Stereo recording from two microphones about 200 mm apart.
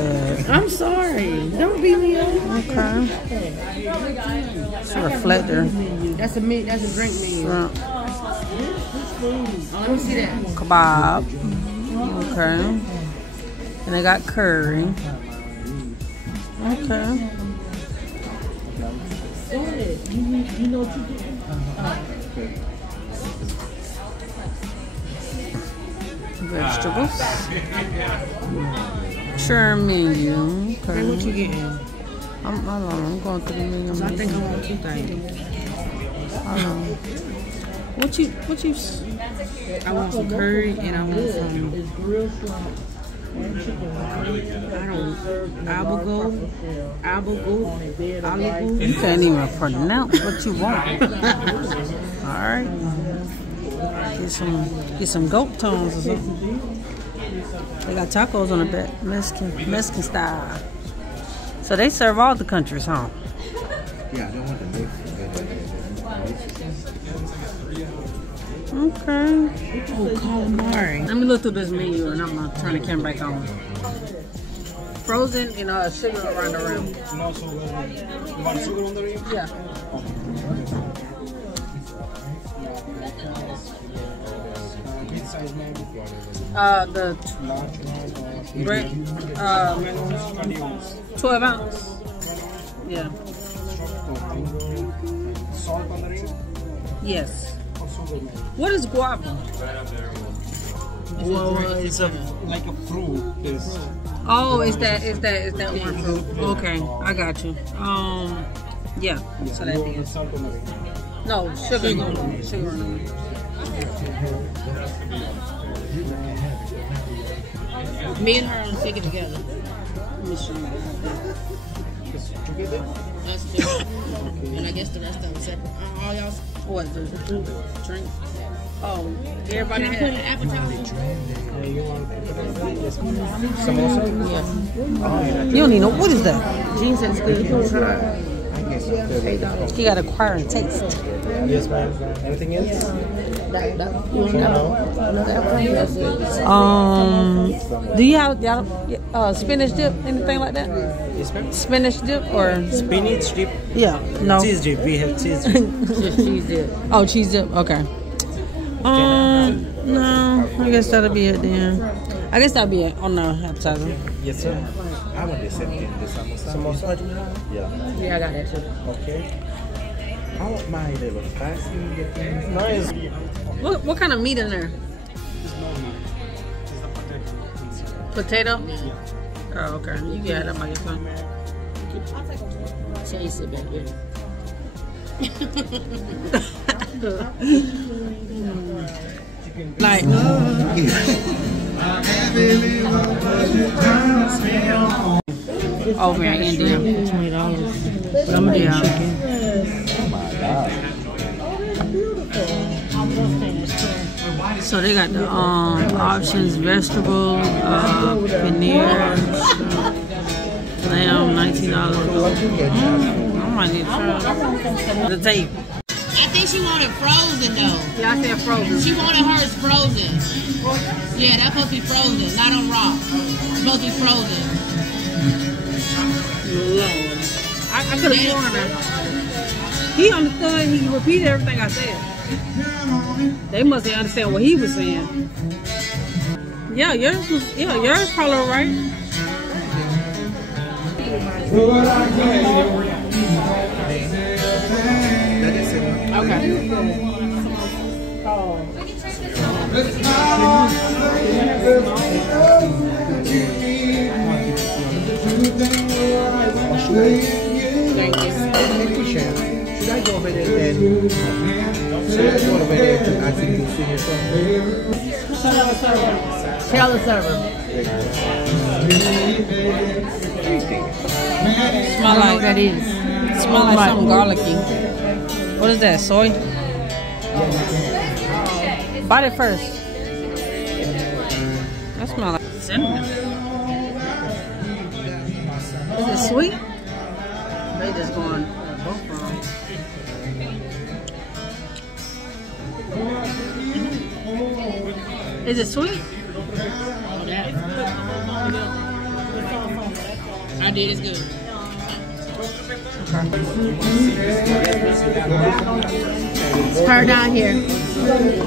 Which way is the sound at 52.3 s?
10° left (ahead or behind).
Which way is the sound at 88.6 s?
Centre (ahead or behind).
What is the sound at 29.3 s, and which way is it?
Speech, 20° left (ahead or behind).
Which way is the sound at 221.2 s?
35° right (ahead or behind).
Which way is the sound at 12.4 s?
15° left (ahead or behind).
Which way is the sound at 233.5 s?
5° left (ahead or behind).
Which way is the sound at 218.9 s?
35° right (ahead or behind).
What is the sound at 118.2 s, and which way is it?
Speech, 35° right (ahead or behind).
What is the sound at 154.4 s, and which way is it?
Speech, 50° left (ahead or behind).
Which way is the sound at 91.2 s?
10° left (ahead or behind).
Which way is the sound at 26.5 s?
20° left (ahead or behind).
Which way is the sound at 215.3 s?
10° left (ahead or behind).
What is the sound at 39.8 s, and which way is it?
Speech, 50° right (ahead or behind).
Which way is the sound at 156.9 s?
25° right (ahead or behind).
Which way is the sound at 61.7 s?
10° left (ahead or behind).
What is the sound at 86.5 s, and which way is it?
Speech, 10° left (ahead or behind).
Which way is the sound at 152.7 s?
55° left (ahead or behind).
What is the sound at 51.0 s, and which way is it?
Speech, 55° right (ahead or behind).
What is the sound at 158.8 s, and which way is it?
A woman's voice, 35° right (ahead or behind).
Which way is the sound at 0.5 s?
40° right (ahead or behind).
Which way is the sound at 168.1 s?
15° right (ahead or behind).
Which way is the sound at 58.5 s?
20° left (ahead or behind).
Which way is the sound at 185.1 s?
40° right (ahead or behind).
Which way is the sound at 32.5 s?
15° left (ahead or behind).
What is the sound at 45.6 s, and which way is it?
Speech, 50° right (ahead or behind).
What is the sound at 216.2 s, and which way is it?
Speech, 35° right (ahead or behind).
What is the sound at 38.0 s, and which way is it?
Speech, 35° left (ahead or behind).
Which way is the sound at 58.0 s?
35° left (ahead or behind).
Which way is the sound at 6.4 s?
50° right (ahead or behind).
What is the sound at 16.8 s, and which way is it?
Speech, 20° left (ahead or behind).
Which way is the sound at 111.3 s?
5° left (ahead or behind).